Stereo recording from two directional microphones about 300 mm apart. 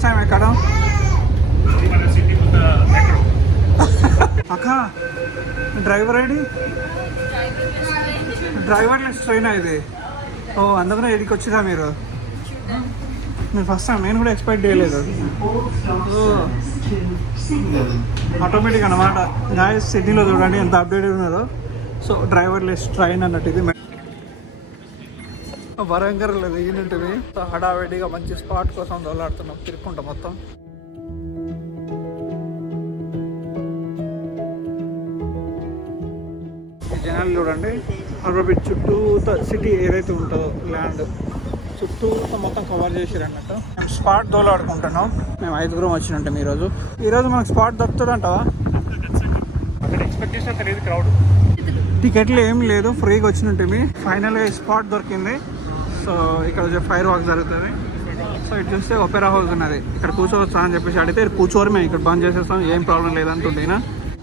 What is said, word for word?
time karon? City with the metro. Akka, driver ready? Driverless train ఇది. ఓ అందుకనే ఇక్కడికి వచ్చిరా మీరు? నేను ఫస్ట్ టైం నేను కూడా ఎక్స్పెక్ట్ చేయలేదు. ఆటోమేటిక్ అనమాట. గాయస్ సిటీలో చూడండి ఎంత అప్డేటెడ్ ఉన్నారో. సో డ్రైవర్లెస్ ట్రైన్ అన్నట్టు ఇది. వరంగల్లో దిగినట్టువి హడావిడిగా మంచి స్పాట్ కోసం దొలాడుతున్నాం తిరుక్కుంటాం మొత్తం. జనాలు చూడండి అరబిట్ చుట్టూ సిటీ ఏదైతే ఉంటుందో ల్యాండ్ చుట్టూ మొత్తం కవర్ చేసారు అన్నట్టు. మేము స్పాట్ దోలాడుకుంటున్నాం. మేము ఐదుగురం వచ్చినట్టు ఈరోజు ఈరోజు మనకు స్పాట్ దొరుకుతుంది అంటావా? అక్కడ ఎక్స్పెక్ట్ చేసినా తెలియదు క్రౌడ్. టికెట్లు ఏం లేదు, ఫ్రీగా వచ్చినట్టు. ఫైనల్గా స్పాట్ దొరికింది. సో ఇక్కడ ఫైర్ వాక్ జరుగుతుంది. సో ఇటు చూస్తే ఒపెరా హౌస్ ఉన్నది. ఇక్కడ కూర్చోవచ్చా అని చెప్పేసి అడిగితే కూర్చోరు, మేము ఇక్కడ బంద్ చేసేస్తాం, ఏం ప్రాబ్లం లేదంటుండేనా.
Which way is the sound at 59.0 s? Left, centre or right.
Right.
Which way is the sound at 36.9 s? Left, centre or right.
Centre.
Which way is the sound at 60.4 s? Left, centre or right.
Right.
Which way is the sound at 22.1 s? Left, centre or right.
Right.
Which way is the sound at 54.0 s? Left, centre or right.
Right.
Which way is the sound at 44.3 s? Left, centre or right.
Centre.